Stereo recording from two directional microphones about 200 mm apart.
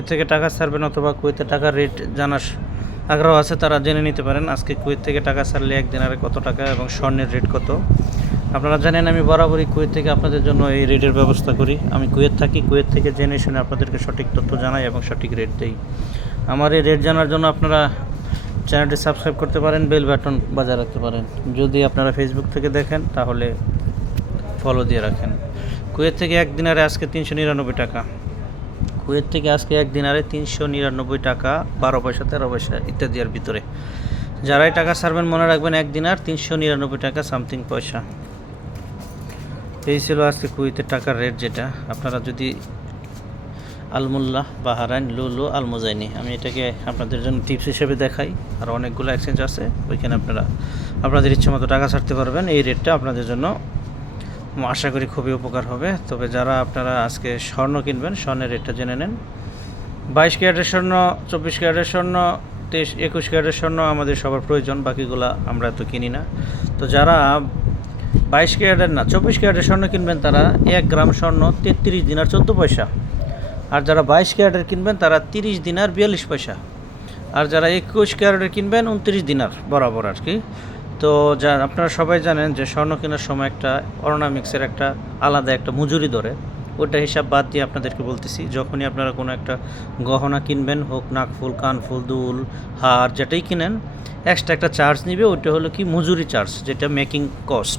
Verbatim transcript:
থেকে টাকা ছাড়বেন অথবা কুয়েতে টাকার রেট জানার আগ্রহ আছে তারা জেনে নিতে পারেন আজকে কুয়েত থেকে টাকা ছাড়লে এক দিনারে কত টাকা এবং স্বর্ণের রেট কত। আপনারা জানেন আমি বরাবরই কুয়েত থেকে আপনাদের জন্য এই রেটের ব্যবস্থা করি। আমি কুয়েত থাকি, কুয়েত থেকে জেনে শুনে আপনাদেরকে সঠিক তথ্য জানাই এবং সঠিক রেট দেই। আমার এই রেট জানার জন্য আপনারা চ্যানেলটি সাবস্ক্রাইব করতে পারেন, বেল বাটন বাজায় রাখতে পারেন। যদি আপনারা ফেসবুক থেকে দেখেন তাহলে ফলো দিয়ে রাখেন। কুয়েত থেকে এক দিনারে আজকে তিনশো নিরানব্বই টাকা, কুয়েত থেকে আজকে এক দিনারে তিনশো নিরানব্বই টাকা বারো পয়সা তেরো পয়সা ইত্যাদি এর ভিতরে। যারাই টাকা ছাড়বেন মনে রাখবেন এক দিনার তিনশো নিরানব্বই টাকা সামথিং পয়সা। এই ছিল আজকে কুয়েতের টাকার রেট যেটা। আপনারা যদি আলমুল্লাহ বাহারাইন লুলু আলমুজাইনি, আমি এটাকে আপনাদের জন্য টিপস হিসেবে দেখাই। আর অনেকগুলো এক্সচেঞ্জ আছে, ওইখানে আপনারা আপনাদের ইচ্ছে মতো টাকা ছাড়তে পারবেন। এই রেটটা আপনাদের জন্য আশা করি খুবই উপকার হবে। তবে যারা আপনারা আজকে স্বর্ণ কিনবেন স্বর্ণের রেটটা জেনে নেন। বাইশ ক্যারেটের স্বর্ণ, চব্বিশ ক্যারেটের স্বর্ণ, তেইশ একুশ ক্যারেটের স্বর্ণ আমাদের সবার প্রয়োজন, বাকিগুলো আমরা তো কিনি না। তো যারা বাইশ ক্যারেটের না চব্বিশ ক্যারেটের স্বর্ণ কিনবেন তারা এক গ্রাম স্বর্ণ তেত্রিশ দিনার চোদ্দো পয়সা। আর যারা বাইশ ক্যারেটের কিনবেন তারা তিরিশ দিনার বিয়াল্লিশ পয়সা। আর যারা একুশ ক্যারেটের কিনবেন উনত্রিশ দিনার বরাবর আর কি। তো যা আপনারা সবাই জানেন যে স্বর্ণ কেনার সময় একটা অর্নামিক্সের একটা আলাদা একটা মজুরি ধরে, ওটা হিসাব বাদ দিয়ে আপনাদেরকে বলতেছি। যখনই আপনারা কোনো একটা গহনা কিনবেন, হোক নাকফুল, কানফুল, দুল, হার, যেটাই কিনেন এক্সট্রা একটা চার্জ নিবে। ওইটা হলো কি মজুরি চার্জ, যেটা মেকিং কস্ট।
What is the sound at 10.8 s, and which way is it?
Speech, 25° right (ahead or behind).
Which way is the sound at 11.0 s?
35° right (ahead or behind).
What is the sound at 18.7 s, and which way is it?
Speech, 15° right (ahead or behind).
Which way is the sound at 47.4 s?
10° right (ahead or behind).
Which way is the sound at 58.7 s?
5° left (ahead or behind).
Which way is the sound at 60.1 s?
10° left (ahead or behind).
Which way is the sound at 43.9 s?
5° left (ahead or behind).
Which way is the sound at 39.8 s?
10° right (ahead or behind).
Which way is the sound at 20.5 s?
15° right (ahead or behind).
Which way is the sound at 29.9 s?
Centre (ahead or behind).